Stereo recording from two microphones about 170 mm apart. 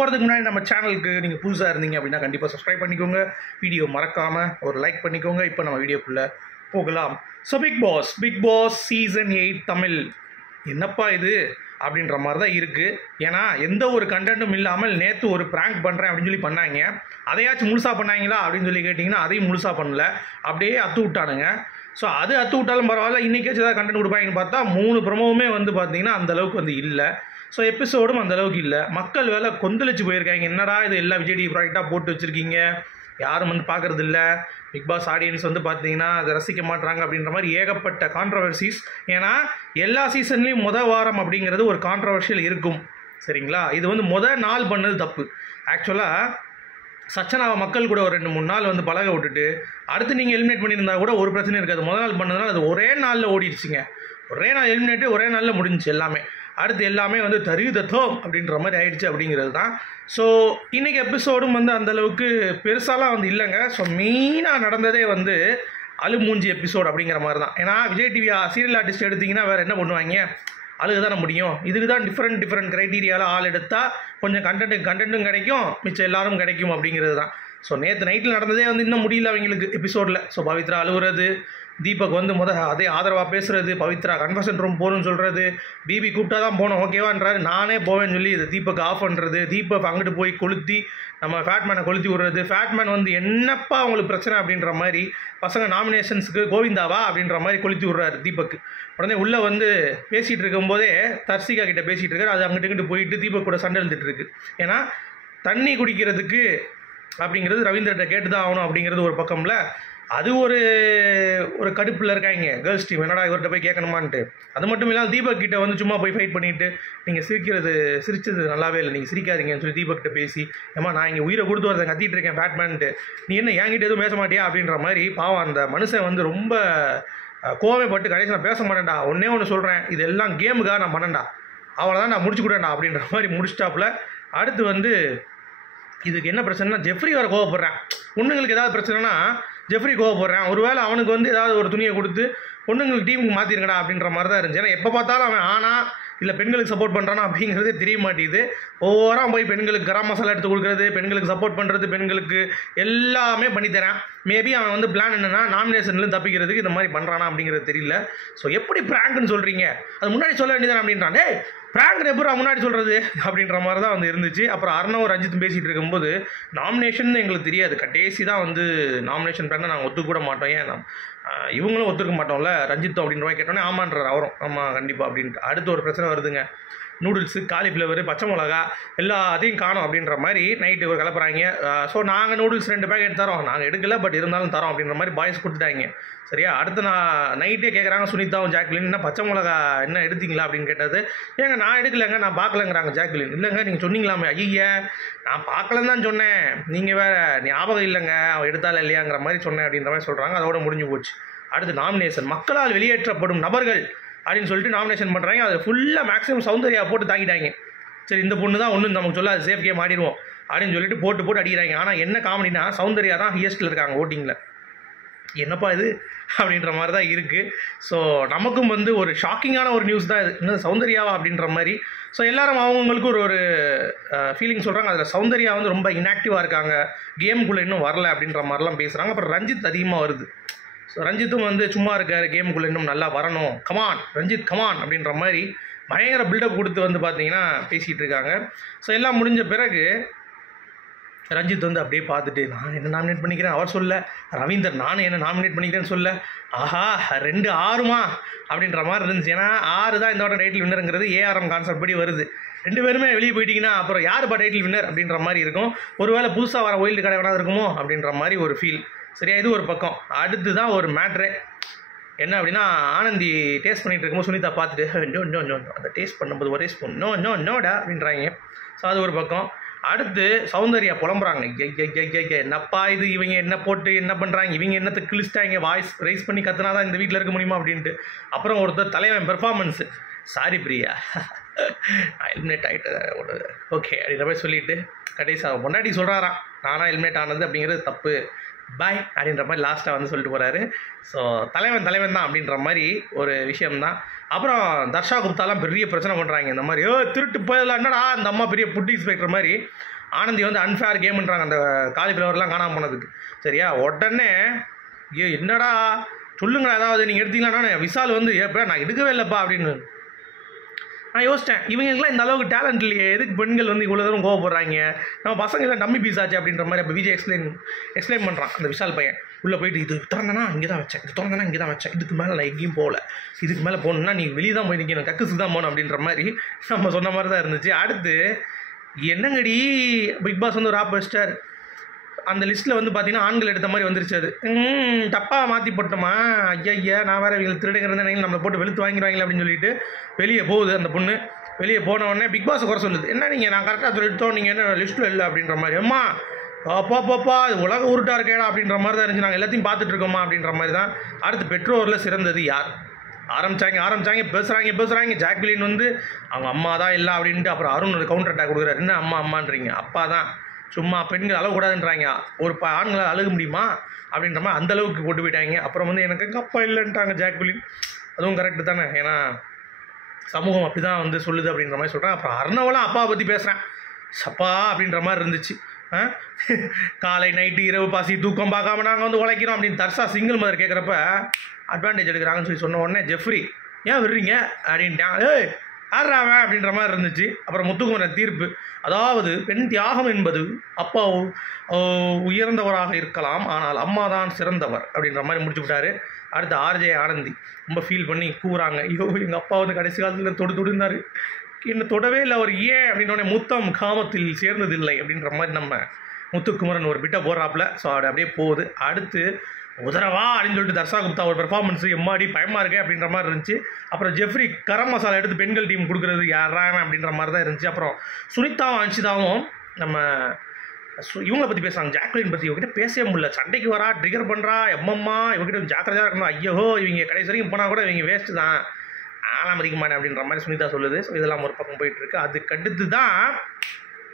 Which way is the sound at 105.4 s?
35° left (ahead or behind).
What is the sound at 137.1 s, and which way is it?
A man's voice, 35° left (ahead or behind).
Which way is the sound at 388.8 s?
30° left (ahead or behind).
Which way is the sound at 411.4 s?
30° left (ahead or behind).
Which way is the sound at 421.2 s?
30° left (ahead or behind).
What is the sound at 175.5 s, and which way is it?
A man's voice, 35° left (ahead or behind).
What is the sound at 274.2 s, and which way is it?
A man's voice, 30° left (ahead or behind).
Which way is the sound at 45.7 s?
35° left (ahead or behind).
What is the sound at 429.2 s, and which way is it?
Frog, 35° left (ahead or behind).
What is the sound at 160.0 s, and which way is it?
A man's voice, 35° left (ahead or behind).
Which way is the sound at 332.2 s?
35° left (ahead or behind).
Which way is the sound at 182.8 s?
35° left (ahead or behind).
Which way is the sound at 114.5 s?
35° left (ahead or behind).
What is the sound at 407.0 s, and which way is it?
A man's voice, 35° left (ahead or behind).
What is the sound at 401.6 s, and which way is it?
A man's voice, 35° left (ahead or behind).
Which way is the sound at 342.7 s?
35° left (ahead or behind).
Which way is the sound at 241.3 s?
35° left (ahead or behind).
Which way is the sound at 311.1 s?
35° left (ahead or behind).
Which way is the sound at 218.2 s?
35° left (ahead or behind).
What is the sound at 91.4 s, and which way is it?
A man's voice, 35° left (ahead or behind).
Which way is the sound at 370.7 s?
35° left (ahead or behind).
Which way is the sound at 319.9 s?
35° left (ahead or behind).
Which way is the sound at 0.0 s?
35° left (ahead or behind).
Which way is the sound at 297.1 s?
35° left (ahead or behind).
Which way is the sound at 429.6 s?
35° left (ahead or behind).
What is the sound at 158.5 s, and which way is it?
A man's voice, 35° left (ahead or behind).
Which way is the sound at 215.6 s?
35° left (ahead or behind).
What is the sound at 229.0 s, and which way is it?
A man's voice, 35° left (ahead or behind).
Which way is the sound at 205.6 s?
35° left (ahead or behind).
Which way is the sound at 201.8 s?
35° left (ahead or behind).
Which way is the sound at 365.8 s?
35° left (ahead or behind).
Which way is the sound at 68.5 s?
35° left (ahead or behind).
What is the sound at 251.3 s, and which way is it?
A man's voice, 35° left (ahead or behind).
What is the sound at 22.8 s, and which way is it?
Speech, 35° left (ahead or behind).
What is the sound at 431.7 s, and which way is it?
A man's voice, 30° left (ahead or behind).